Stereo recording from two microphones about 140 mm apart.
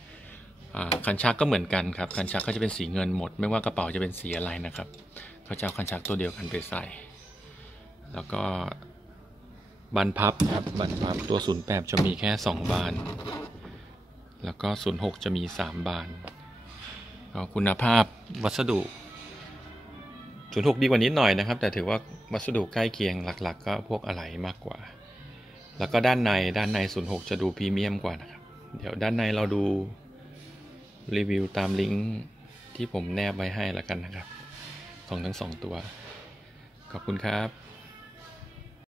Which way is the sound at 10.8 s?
35° right (ahead or behind).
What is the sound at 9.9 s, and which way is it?
Speech, 5° right (ahead or behind).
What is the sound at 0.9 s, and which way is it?
Speech, 10° left (ahead or behind).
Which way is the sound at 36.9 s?
5° left (ahead or behind).